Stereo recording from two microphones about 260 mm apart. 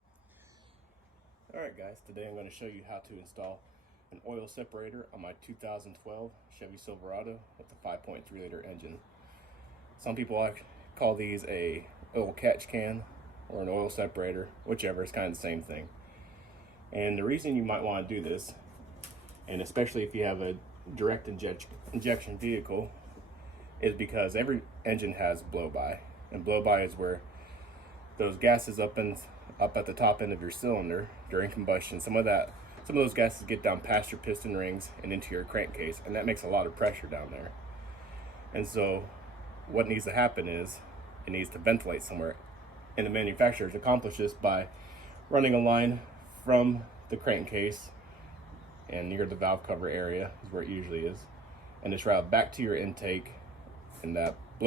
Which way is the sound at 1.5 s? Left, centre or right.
Right.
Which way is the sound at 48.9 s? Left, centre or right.
Right.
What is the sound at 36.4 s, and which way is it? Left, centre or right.
Speech, right.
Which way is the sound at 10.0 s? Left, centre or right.
Right.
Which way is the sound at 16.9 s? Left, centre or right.
Right.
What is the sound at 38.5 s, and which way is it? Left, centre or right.
Speech, right.